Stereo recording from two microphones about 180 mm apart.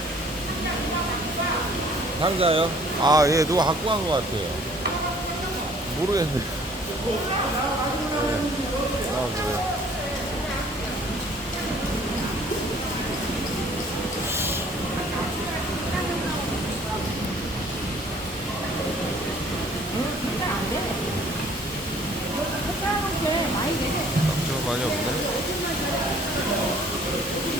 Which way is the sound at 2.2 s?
30° right (ahead or behind).